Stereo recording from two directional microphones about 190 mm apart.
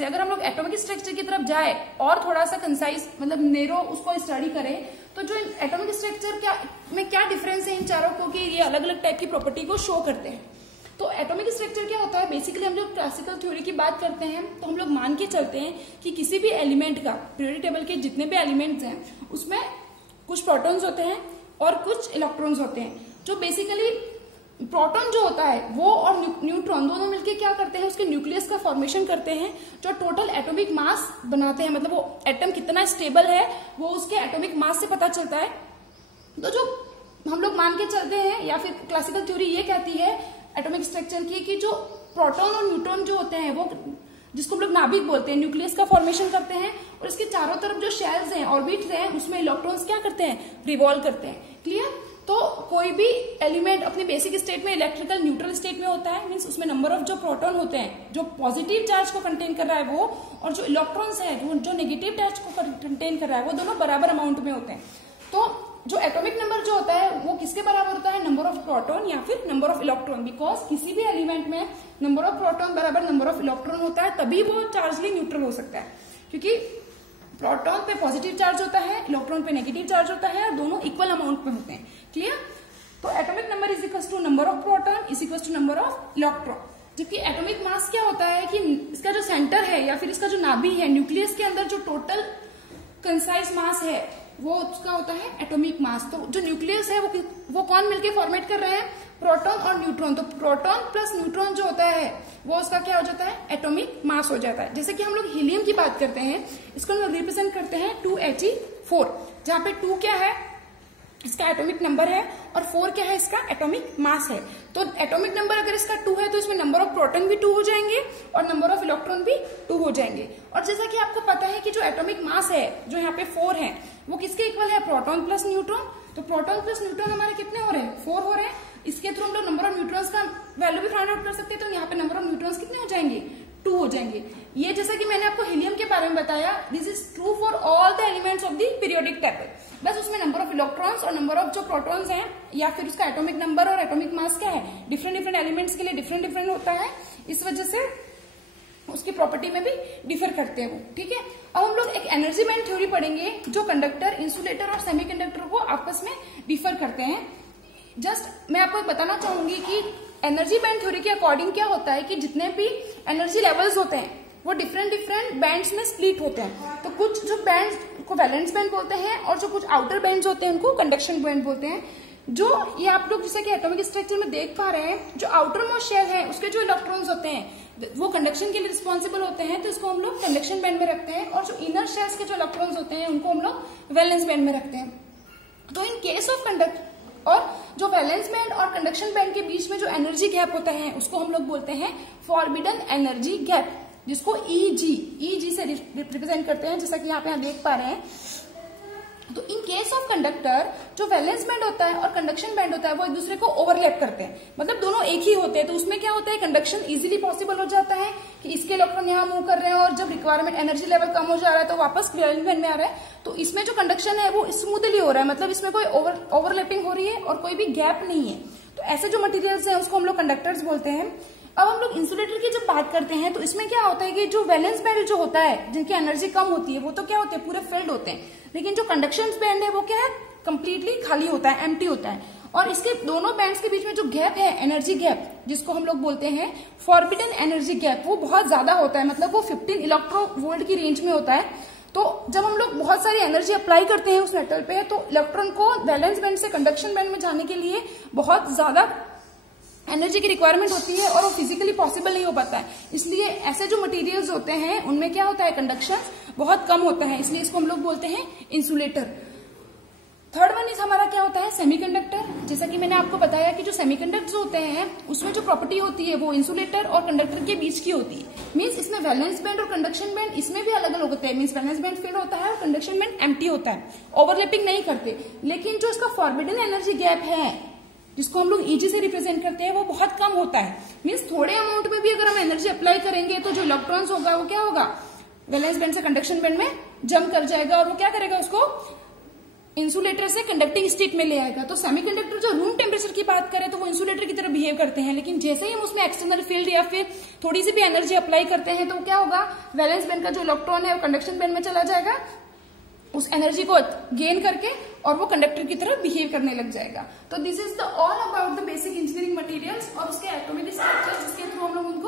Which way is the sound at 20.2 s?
30° right (ahead or behind).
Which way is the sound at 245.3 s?
10° right (ahead or behind).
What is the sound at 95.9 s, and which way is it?
A woman's voice, 40° right (ahead or behind).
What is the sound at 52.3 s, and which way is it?
A woman's voice, 35° right (ahead or behind).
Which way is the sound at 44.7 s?
30° right (ahead or behind).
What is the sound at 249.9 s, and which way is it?
A woman's voice, 30° right (ahead or behind).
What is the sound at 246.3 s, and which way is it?
A woman's voice, 25° right (ahead or behind).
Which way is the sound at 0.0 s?
5° right (ahead or behind).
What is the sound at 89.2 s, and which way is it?
A woman's voice, 35° right (ahead or behind).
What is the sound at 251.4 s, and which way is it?
A woman's voice, 20° right (ahead or behind).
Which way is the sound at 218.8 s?
15° right (ahead or behind).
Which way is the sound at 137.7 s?
30° right (ahead or behind).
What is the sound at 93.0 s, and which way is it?
A woman's voice, 30° right (ahead or behind).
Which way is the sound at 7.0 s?
40° right (ahead or behind).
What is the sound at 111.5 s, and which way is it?
A woman's voice, 40° right (ahead or behind).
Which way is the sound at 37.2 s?
25° right (ahead or behind).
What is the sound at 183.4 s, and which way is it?
A woman's voice, 30° right (ahead or behind).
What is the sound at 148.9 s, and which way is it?
A woman's voice, 25° right (ahead or behind).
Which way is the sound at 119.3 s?
35° right (ahead or behind).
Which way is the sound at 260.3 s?
20° right (ahead or behind).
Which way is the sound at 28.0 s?
30° right (ahead or behind).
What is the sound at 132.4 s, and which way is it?
A woman's voice, 35° right (ahead or behind).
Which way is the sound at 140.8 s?
25° right (ahead or behind).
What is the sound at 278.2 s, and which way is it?
A woman's voice, 25° right (ahead or behind).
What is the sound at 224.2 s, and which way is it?
A woman's voice, 10° right (ahead or behind).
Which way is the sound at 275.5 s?
15° right (ahead or behind).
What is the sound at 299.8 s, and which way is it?
A woman's voice, 15° right (ahead or behind).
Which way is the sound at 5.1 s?
10° right (ahead or behind).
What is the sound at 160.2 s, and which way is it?
A woman's voice, 30° right (ahead or behind).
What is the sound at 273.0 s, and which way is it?
A woman's voice, 35° right (ahead or behind).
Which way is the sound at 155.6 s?
25° right (ahead or behind).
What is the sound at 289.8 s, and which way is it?
A woman's voice, 20° right (ahead or behind).